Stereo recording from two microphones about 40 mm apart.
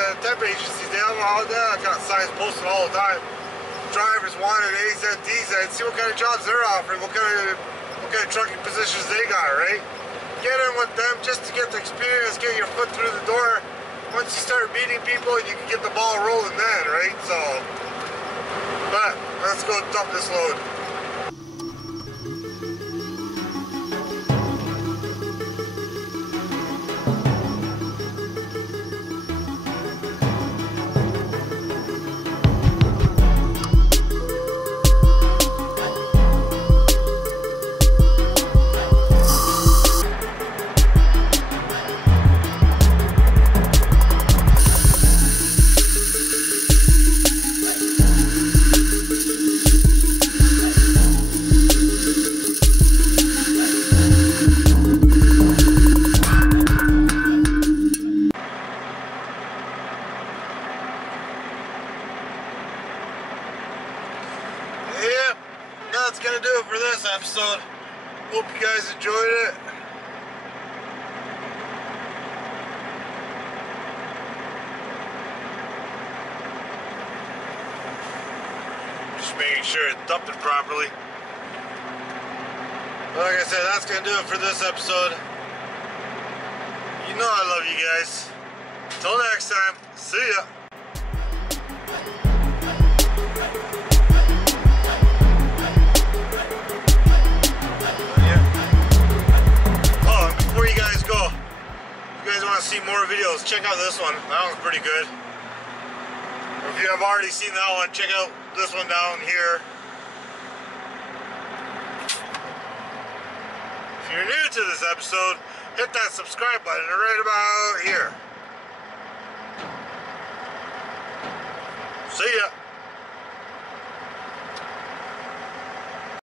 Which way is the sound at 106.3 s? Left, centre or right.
Centre.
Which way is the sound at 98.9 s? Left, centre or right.
Centre.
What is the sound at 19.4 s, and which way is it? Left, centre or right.
Speech, centre.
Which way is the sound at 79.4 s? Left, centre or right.
Centre.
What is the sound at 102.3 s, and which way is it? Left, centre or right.
Speech, centre.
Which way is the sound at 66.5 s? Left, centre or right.
Right.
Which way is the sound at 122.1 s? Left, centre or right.
Centre.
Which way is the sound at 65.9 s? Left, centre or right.
Centre.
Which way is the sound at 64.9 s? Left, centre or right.
Centre.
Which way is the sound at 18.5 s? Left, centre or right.
Centre.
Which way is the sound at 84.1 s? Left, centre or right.
Centre.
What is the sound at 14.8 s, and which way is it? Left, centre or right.
Speech, centre.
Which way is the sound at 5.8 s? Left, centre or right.
Centre.